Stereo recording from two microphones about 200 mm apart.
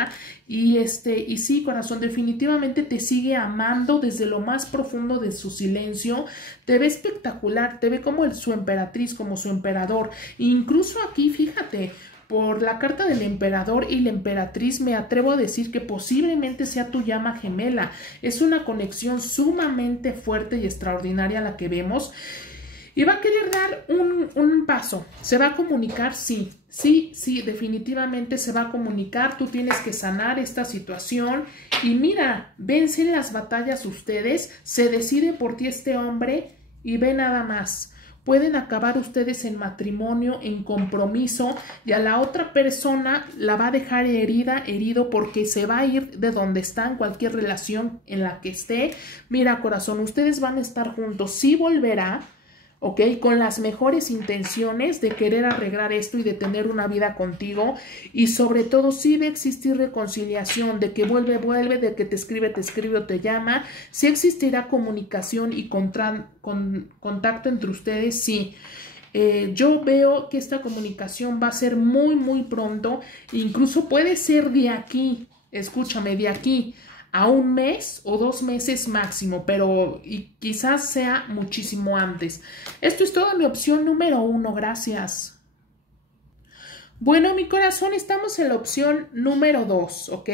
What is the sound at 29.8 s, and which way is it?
A woman's voice, 45° left (ahead or behind).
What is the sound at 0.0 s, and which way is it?
A woman's voice, 45° left (ahead or behind).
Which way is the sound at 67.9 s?
45° left (ahead or behind).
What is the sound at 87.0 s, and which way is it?
Speech, 45° left (ahead or behind).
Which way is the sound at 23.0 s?
45° left (ahead or behind).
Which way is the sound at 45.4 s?
45° left (ahead or behind).